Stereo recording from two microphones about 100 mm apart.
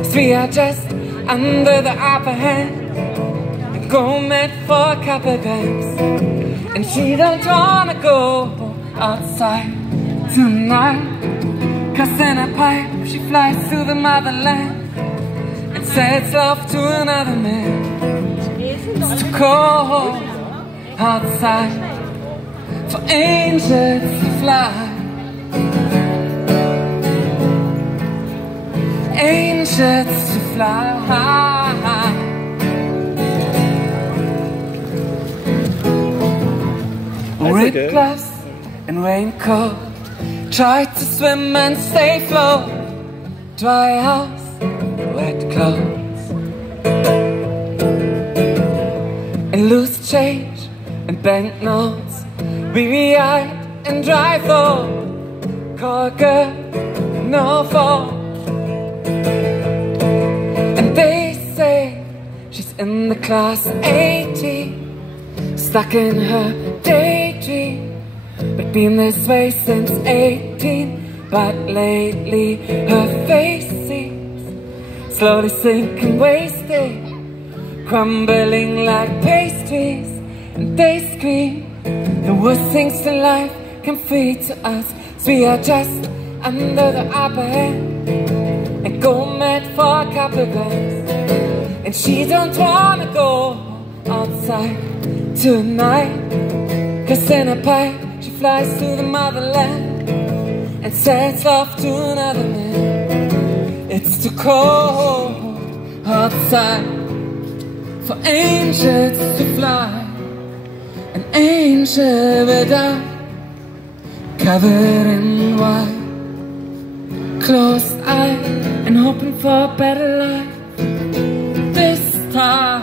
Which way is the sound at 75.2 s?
15° right (ahead or behind).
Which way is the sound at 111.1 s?
10° right (ahead or behind).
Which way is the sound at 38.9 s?
5° right (ahead or behind).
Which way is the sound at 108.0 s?
15° right (ahead or behind).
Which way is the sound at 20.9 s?
Centre (ahead or behind).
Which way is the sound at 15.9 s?
Centre (ahead or behind).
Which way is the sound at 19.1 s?
Centre (ahead or behind).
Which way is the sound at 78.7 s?
20° right (ahead or behind).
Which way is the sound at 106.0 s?
5° right (ahead or behind).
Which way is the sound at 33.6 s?
15° right (ahead or behind).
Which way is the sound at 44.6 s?
20° right (ahead or behind).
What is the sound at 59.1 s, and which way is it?
Music, 25° right (ahead or behind).